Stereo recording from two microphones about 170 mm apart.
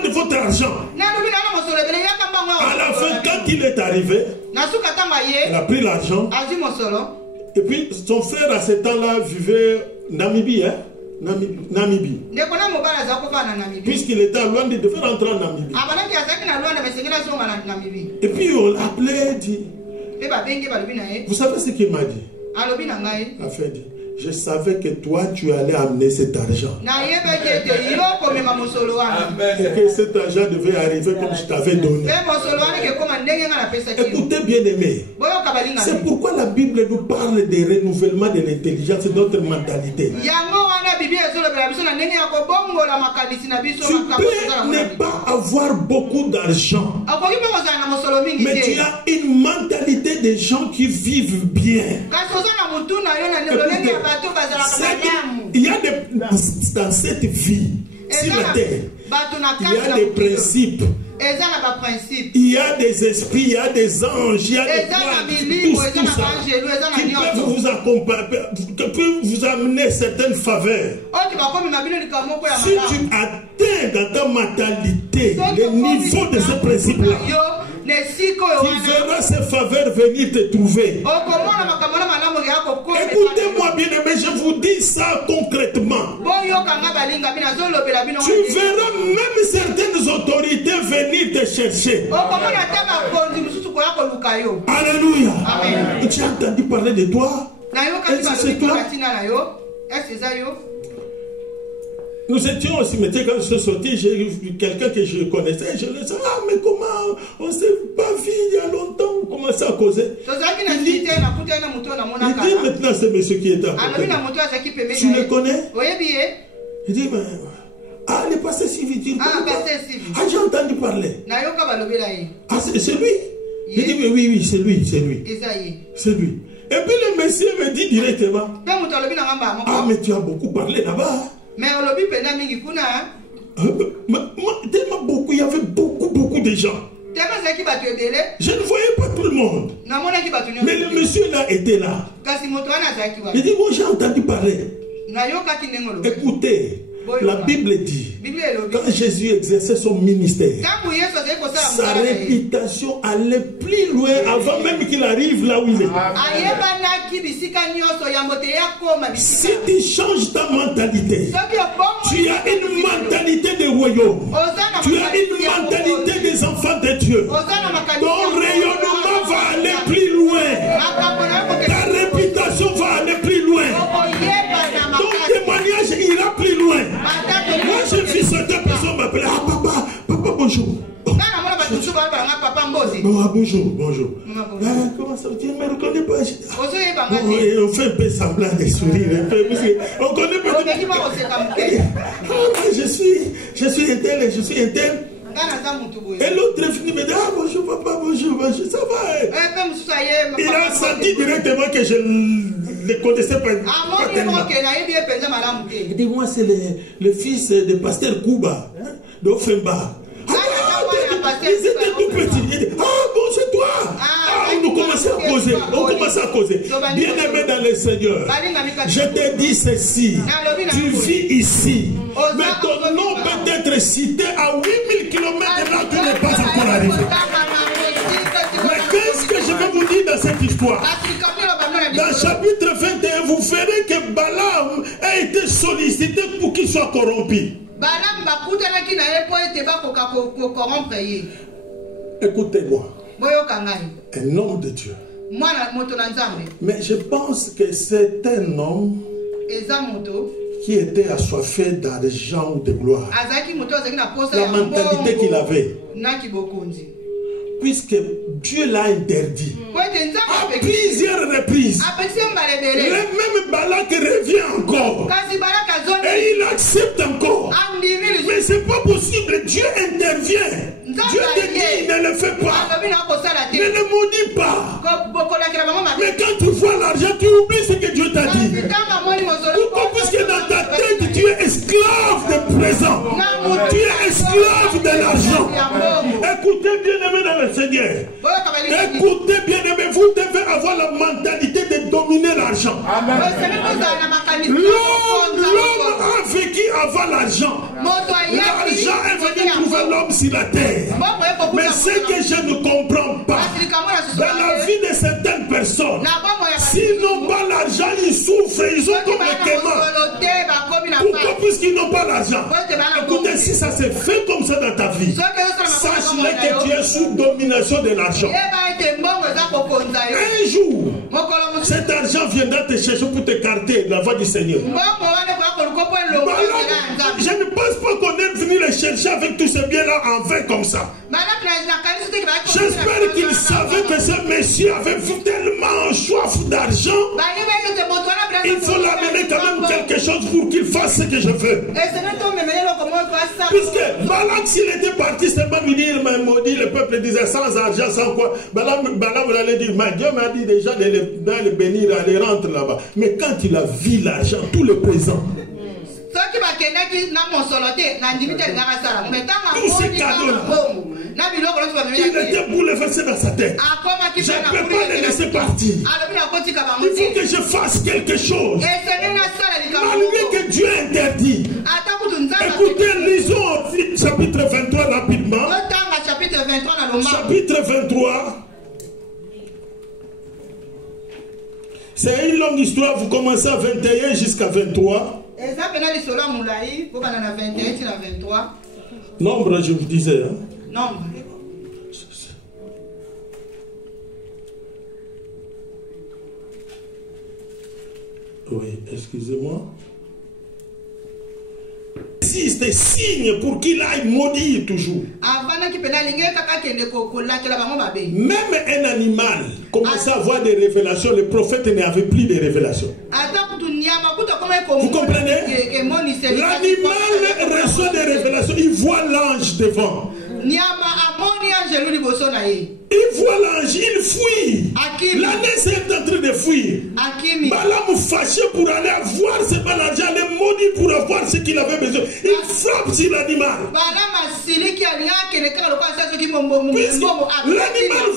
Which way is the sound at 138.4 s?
50° right (ahead or behind).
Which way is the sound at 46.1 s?
50° right (ahead or behind).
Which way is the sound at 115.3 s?
50° right (ahead or behind).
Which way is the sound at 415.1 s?
45° right (ahead or behind).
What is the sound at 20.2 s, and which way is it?
A man's voice, 50° right (ahead or behind).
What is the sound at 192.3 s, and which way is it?
A man's voice, 50° right (ahead or behind).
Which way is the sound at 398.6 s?
45° right (ahead or behind).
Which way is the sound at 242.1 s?
55° right (ahead or behind).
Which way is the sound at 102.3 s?
50° right (ahead or behind).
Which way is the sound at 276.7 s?
55° right (ahead or behind).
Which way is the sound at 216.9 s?
50° right (ahead or behind).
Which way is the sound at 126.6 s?
50° right (ahead or behind).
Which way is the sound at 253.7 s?
55° right (ahead or behind).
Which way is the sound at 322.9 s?
55° right (ahead or behind).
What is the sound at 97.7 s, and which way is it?
Speech, 50° right (ahead or behind).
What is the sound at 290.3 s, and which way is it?
Music, 55° right (ahead or behind).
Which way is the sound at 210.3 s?
50° right (ahead or behind).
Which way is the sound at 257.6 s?
55° right (ahead or behind).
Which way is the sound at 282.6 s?
55° right (ahead or behind).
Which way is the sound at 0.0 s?
50° right (ahead or behind).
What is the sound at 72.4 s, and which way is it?
Speech, 50° right (ahead or behind).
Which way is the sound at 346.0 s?
55° right (ahead or behind).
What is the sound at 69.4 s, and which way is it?
Speech, 50° right (ahead or behind).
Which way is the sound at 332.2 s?
55° right (ahead or behind).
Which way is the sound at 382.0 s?
45° right (ahead or behind).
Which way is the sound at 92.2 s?
50° right (ahead or behind).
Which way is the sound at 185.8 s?
50° right (ahead or behind).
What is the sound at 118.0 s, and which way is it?
Speech, 50° right (ahead or behind).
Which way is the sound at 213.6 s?
50° right (ahead or behind).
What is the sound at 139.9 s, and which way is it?
Speech, 50° right (ahead or behind).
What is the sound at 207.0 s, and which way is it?
A man's voice, 50° right (ahead or behind).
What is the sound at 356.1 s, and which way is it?
A man's voice, 55° right (ahead or behind).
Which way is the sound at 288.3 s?
55° right (ahead or behind).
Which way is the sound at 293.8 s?
55° right (ahead or behind).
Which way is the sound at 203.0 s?
50° right (ahead or behind).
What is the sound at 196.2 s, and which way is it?
A man's voice, 50° right (ahead or behind).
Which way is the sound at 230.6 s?
55° right (ahead or behind).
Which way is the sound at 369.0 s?
55° right (ahead or behind).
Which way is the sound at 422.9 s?
45° right (ahead or behind).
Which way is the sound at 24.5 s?
50° right (ahead or behind).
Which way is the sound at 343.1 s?
55° right (ahead or behind).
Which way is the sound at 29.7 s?
50° right (ahead or behind).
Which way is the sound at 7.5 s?
50° right (ahead or behind).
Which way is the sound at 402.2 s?
45° right (ahead or behind).